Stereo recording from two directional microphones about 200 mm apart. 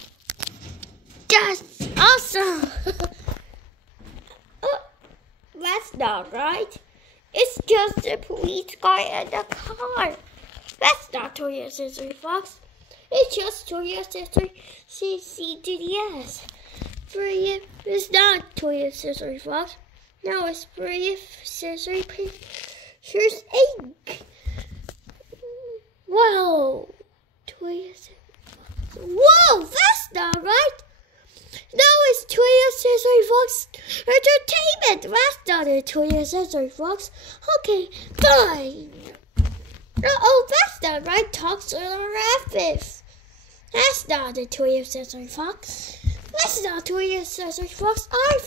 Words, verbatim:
That's awesome! Oh, that's not right. It's just a police car and a car. That's not Toyota History, Fox. It's just Toyota History C C D D S. For you, it's not Toyota History, Fox. No, it's for you, History Pictures Incorporated. Whoa, Toyota. Whoa, that's not right. No, it's Toyota History Fox Entertainment. That's not a Toyota History Fox. Okay, fine. Uh-oh, that's not right. Talks on our office. That's not a Toyota History Fox. That's not Toyota History Fox either.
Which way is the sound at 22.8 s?
20° right (ahead or behind).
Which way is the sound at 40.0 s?
25° right (ahead or behind).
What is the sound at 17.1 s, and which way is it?
A woman's voice, 35° right (ahead or behind).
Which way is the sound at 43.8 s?
50° right (ahead or behind).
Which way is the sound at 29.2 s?
25° right (ahead or behind).